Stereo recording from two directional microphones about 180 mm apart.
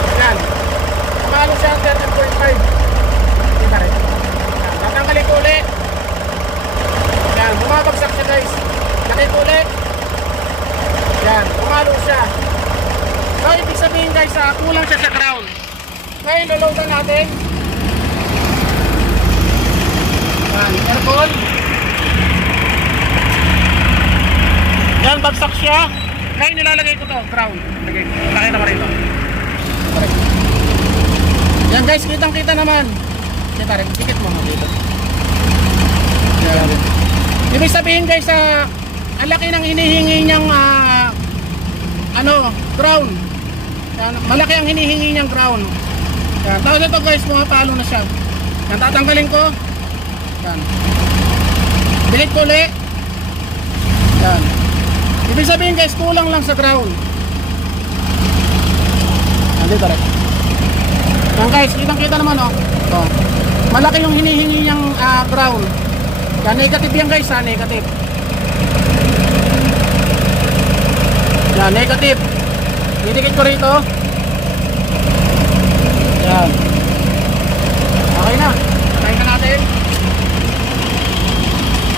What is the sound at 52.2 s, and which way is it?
Speech, 55° right (ahead or behind).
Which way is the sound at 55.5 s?
50° right (ahead or behind).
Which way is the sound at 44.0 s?
50° right (ahead or behind).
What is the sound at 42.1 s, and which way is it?
Speech, 50° right (ahead or behind).